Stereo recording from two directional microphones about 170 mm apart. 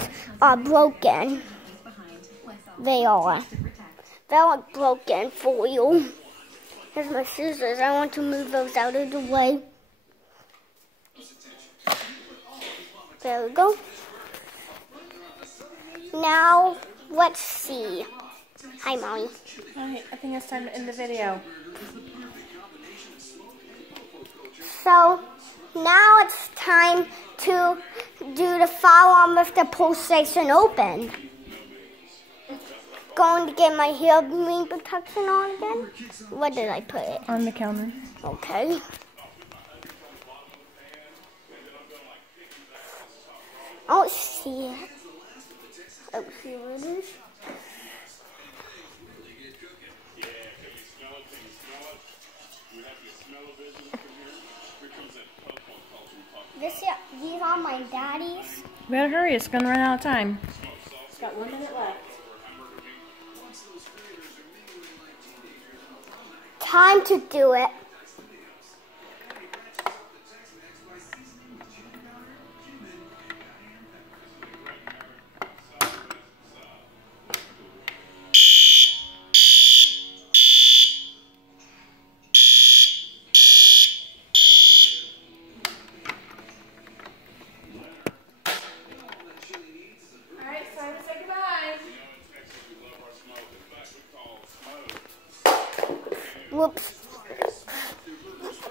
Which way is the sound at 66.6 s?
25° right (ahead or behind).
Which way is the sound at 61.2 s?
25° left (ahead or behind).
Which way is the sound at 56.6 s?
20° right (ahead or behind).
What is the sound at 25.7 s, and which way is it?
A woman's voice, 20° right (ahead or behind).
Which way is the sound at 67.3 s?
10° right (ahead or behind).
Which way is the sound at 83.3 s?
25° right (ahead or behind).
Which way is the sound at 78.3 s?
45° right (ahead or behind).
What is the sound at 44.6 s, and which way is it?
A woman's voice, 20° right (ahead or behind).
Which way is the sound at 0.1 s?
15° right (ahead or behind).